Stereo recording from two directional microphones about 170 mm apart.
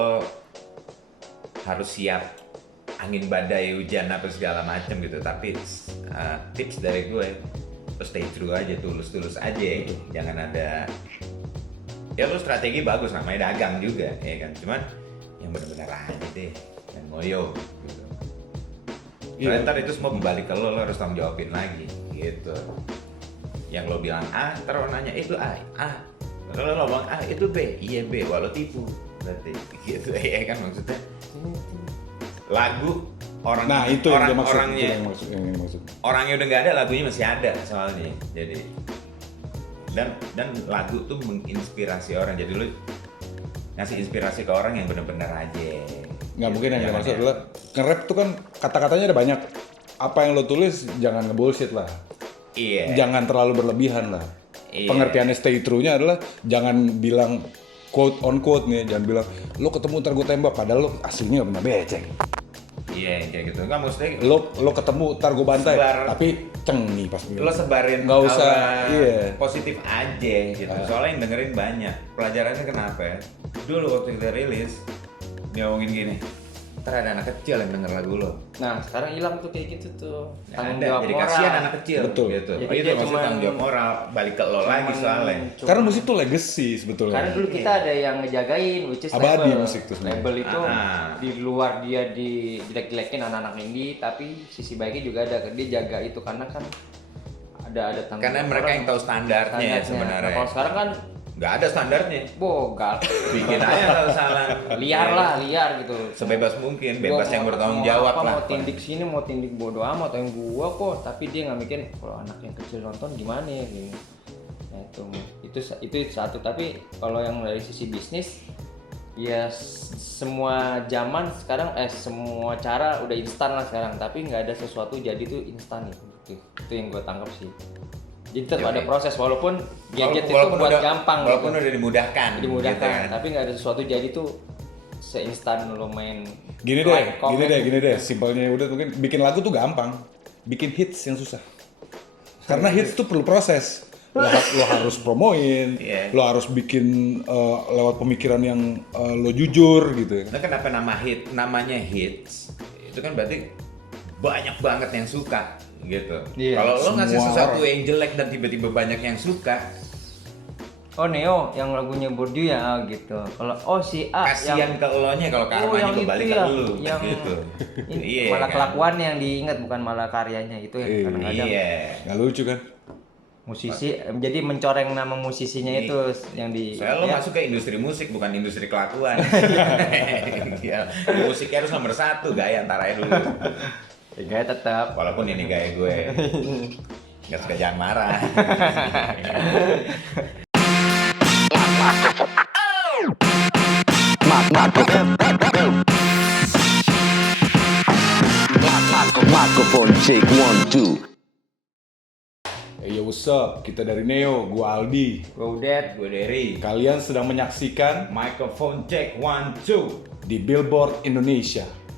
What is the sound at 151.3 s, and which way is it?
Speech, 50° right (ahead or behind).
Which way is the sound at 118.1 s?
30° left (ahead or behind).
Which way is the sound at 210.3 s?
35° left (ahead or behind).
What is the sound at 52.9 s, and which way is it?
Speech, 35° left (ahead or behind).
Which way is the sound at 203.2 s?
30° left (ahead or behind).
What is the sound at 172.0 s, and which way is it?
Speech, 40° left (ahead or behind).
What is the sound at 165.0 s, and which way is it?
Speech, 45° right (ahead or behind).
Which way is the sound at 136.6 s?
45° left (ahead or behind).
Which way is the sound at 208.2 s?
50° right (ahead or behind).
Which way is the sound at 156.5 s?
55° right (ahead or behind).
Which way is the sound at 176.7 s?
50° right (ahead or behind).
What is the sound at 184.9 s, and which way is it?
Speech, 50° right (ahead or behind).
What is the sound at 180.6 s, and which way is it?
Speech, 45° right (ahead or behind).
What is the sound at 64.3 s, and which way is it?
Speech, 35° left (ahead or behind).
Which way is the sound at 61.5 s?
5° left (ahead or behind).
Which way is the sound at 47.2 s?
40° left (ahead or behind).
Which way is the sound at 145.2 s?
45° left (ahead or behind).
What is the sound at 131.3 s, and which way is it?
A man's voice, 45° right (ahead or behind).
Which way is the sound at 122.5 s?
30° left (ahead or behind).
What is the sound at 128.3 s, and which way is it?
Speech, 30° left (ahead or behind).